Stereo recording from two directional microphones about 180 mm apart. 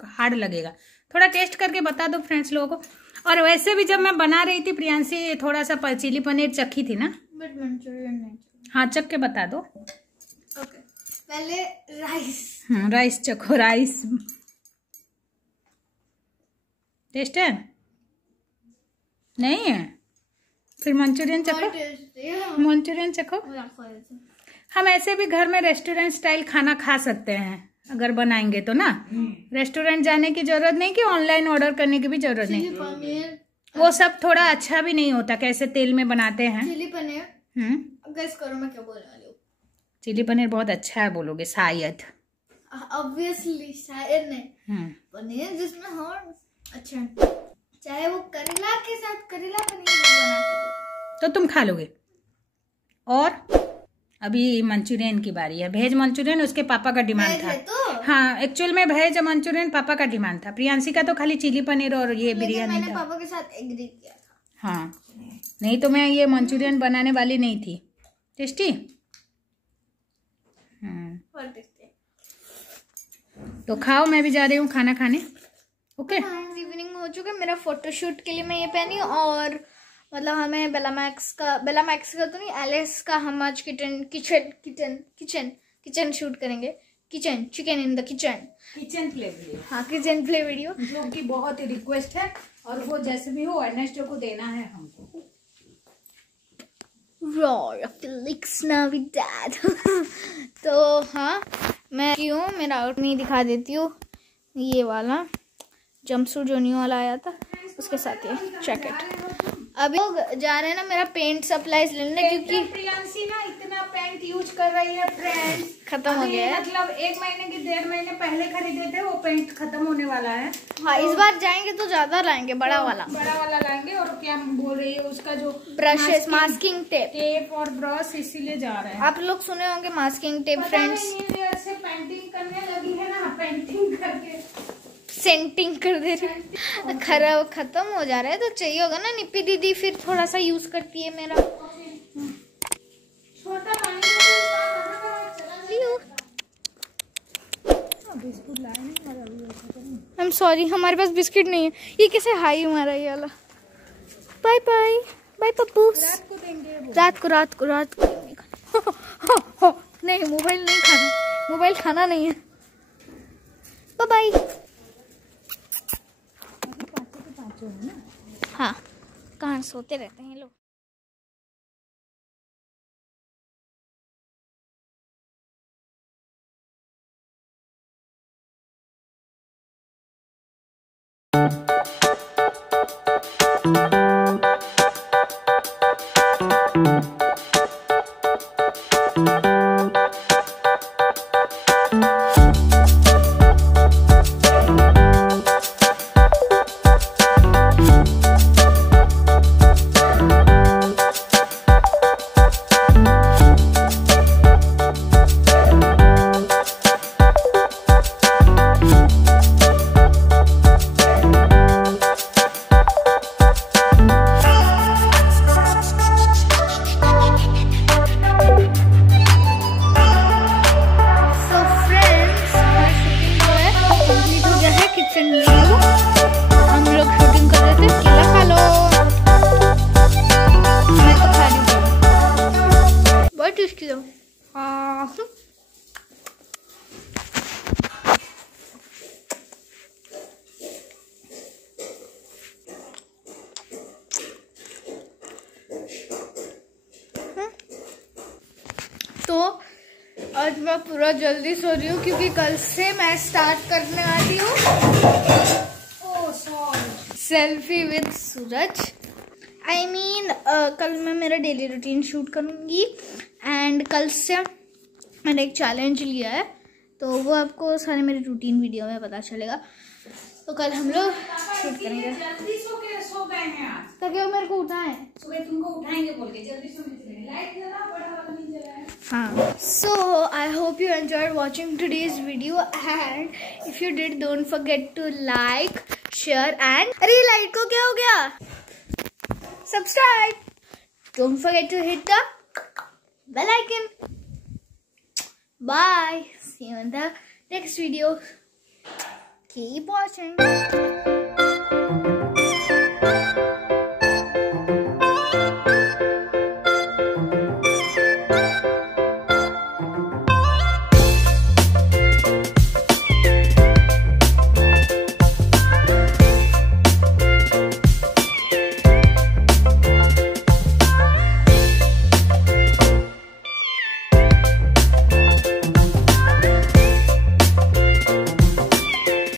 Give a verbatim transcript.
Hard लगेगा। थोड़ा test करके बता दो फ्रेंड्स लोगों को। और वैसे भी जब मैं बना रही थी प्रियांशी थोड़ा सा चिली पनीर चखी थी ना, बट मंचूरियन नहीं। हाँ चख के बता दो। ओके पहले राइस। हाँ राइस चखो, राइस टेस्ट है नहीं है, फिर मंचूरियन चखो, मंचूरियन चखो। हम ऐसे भी घर में रेस्टोरेंट स्टाइल खाना खा सकते हैं अगर बनाएंगे तो ना, रेस्टोरेंट जाने की जरूरत नहीं कि ऑनलाइन ऑर्डर करने की भी जरूरत नहीं। वो सब थोड़ा अच्छा भी नहीं होता, कैसे तेल में बनाते हैं। चिली पनीर, हम्म गेस करो मैं क्या बोलने वाली हूँ। चिली पनीर बहुत अच्छा है बोलोगे शायद, ऑब्वियसली शायद नहीं, पनीर जिसमें हर अच्छा है, चाहे वो करेला के साथ करेला पनीर बना के दो तो तुम खा लोगे। और अभी मंचूरियन की बारी है, वेज मंचूरियन उसके पापा का डिमांड था तो? हाँ एक्चुअल में वेज मंचूरियन पापा का डिमांड था, प्रियांशी का तो खाली चिली पनीर और ये बिरयानी था। मैंने पापा के साथ एग्री किया था। हाँ नहीं तो मैं ये मंचूरियन बनाने वाली नहीं थी। टेस्टी। हम्म तो खाओ, मैं भी जा रही हूँ खाना खाने। ओके इवनिंग हो चुका है, मेरा फोटोशूट के लिए मैं ये पहनी और मतलब हमें बेला मैक्स का बेला मैक्स का तो नहीं एलिस का हम आज kitchen kitchen kitchen kitchen kitchen shoot करेंगे, kitchen chicken in the kitchen kitchen play video. हाँ किचन प्ले वीडियो जो कि बहुत ही रिक्वेस्ट है और वो जैसे भी हो वेडनेसडे को देना है हमको। रॉ फिलिक्स नाविडाड तो हाँ मैं क्यों मेरा आउट नहीं दिखा देती हूँ, ये वाला जंपसूट जो न्यू वाला आया था उसके साथ ये जैकेट। अभी लोग जा रहे हैं ना मेरा पेंट सप्लाईज लेने, क्योंकि प्रियांशी ना इतना पेंट यूज कर रही है फ्रेंड्स, खत्म हो गया है। मतलब एक महीने की डेढ़ महीने पहले खरीदे थे वो पेंट खत्म होने वाला है। हाँ इस बार जाएंगे तो ज्यादा लाएंगे, बड़ा तो वाला बड़ा वाला लाएंगे। और क्या बोल रही है उसका जो ब्रशेस मास्किंग टेप टेप और ब्रश इसीलिए जा रहे हैं। आप लोग सुने होंगे मास्किंग टेप फ्रेंड्स, से पेंटिंग करने लगी है ना, पेंटिंग करके सेंटिंग कर दे रही, खराब खत्म हो जा रहा है तो चाहिए होगा ना। निप्पी दीदी फिर थोड़ा सा यूज करती है मेरा छोटा पानी बिस्कुट लाए नहीं। आई एम सॉरी हमारे पास बिस्किट नहीं है। ये कैसे हाई हमारा ये वाला। बाय बाय बाय पप्पू, रात को देंगे, रात को रात को रात को नहीं मोबाइल नहीं खाना, मोबाइल खाना नहीं है। Bye bye. हाँ कहाँ सोते रहते हैं लोग। तो आज मैं पूरा जल्दी सो रही हूँ क्योंकि कल से मैं स्टार्ट करने वाली हूँ oh sorry selfie with Suraj. I mean कल मैं मेरा डेली रूटीन शूट करूँगी एंड कल से मैंने एक चैलेंज लिया है तो वो आपको सारे मेरे रूटीन वीडियो में पता चलेगा। तो कल हम लोग शूट करेंगे। जल्दी सो के सो गए हैं आज ताकि वो मेरे को उठाएं। सुबह तुमको उठाएंगे बोल के जल्दी सो के चले। लाइट जला बड़ा वाला नहीं जला है। हाँ, so I hope you enjoyed watching today's video and if you did don't forget to like, share and अरे लाइट को क्या हो गया? Subscribe. Don't forget to hit the bell icon. Bye. See you in the next video. Keep watching.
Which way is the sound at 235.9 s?
Centre (ahead or behind).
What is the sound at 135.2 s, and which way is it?
A woman's voice, 5° right (ahead or behind).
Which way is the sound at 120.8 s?
5° right (ahead or behind).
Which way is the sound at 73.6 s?
Centre (ahead or behind).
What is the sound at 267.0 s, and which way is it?
A woman's voice, 15° left (ahead or behind).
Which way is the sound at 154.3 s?
5° right (ahead or behind).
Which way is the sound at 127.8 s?
15° left (ahead or behind).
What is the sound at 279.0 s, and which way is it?
Speech, 10° left (ahead or behind).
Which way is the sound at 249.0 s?
Centre (ahead or behind).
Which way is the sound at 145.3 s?
Centre (ahead or behind).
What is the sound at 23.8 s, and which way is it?
A woman's voice, 5° left (ahead or behind).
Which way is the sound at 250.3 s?
5° left (ahead or behind).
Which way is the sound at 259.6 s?
5° left (ahead or behind).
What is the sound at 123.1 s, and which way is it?
A woman's voice, 55° left (ahead or behind).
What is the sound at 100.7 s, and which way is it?
A woman's voice, 5° left (ahead or behind).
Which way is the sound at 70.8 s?
Centre (ahead or behind).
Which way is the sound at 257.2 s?
5° right (ahead or behind).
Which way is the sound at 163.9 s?
5° right (ahead or behind).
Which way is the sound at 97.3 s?
Centre (ahead or behind).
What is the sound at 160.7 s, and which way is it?
Bell, centre (ahead or behind).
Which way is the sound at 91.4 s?
55° left (ahead or behind).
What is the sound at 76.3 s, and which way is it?
A woman's voice, 10° left (ahead or behind).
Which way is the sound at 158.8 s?
10° left (ahead or behind).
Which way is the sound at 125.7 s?
5° right (ahead or behind).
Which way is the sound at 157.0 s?
5° right (ahead or behind).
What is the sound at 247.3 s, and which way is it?
Dog, 5° right (ahead or behind).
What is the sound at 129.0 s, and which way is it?
A woman's voice, 10° right (ahead or behind).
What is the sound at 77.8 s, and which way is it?
A woman's voice, centre (ahead or behind).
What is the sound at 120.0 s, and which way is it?
A woman's voice, 10° left (ahead or behind).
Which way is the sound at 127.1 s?
5° left (ahead or behind).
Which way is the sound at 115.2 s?
Centre (ahead or behind).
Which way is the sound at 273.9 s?
20° left (ahead or behind).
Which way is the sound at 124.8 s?
45° left (ahead or behind).